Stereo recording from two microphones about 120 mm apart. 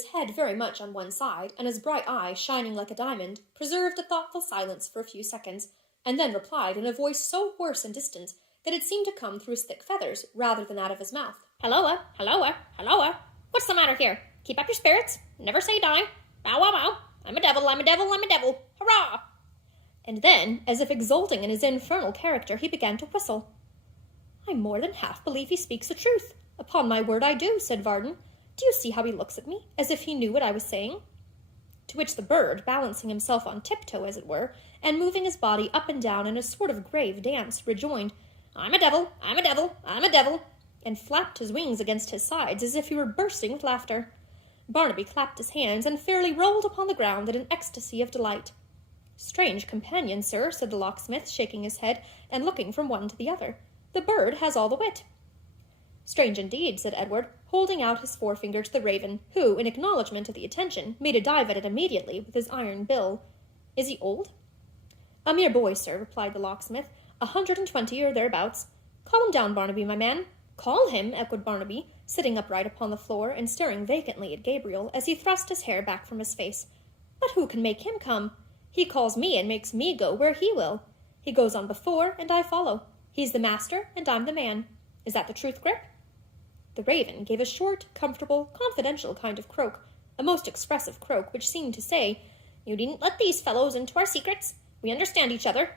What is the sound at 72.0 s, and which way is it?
A woman's voice, 55° left (ahead or behind).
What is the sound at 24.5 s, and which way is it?
A woman's voice, 55° left (ahead or behind).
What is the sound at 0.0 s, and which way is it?
A woman's voice, 50° left (ahead or behind).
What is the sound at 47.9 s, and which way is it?
A woman's voice, 55° left (ahead or behind).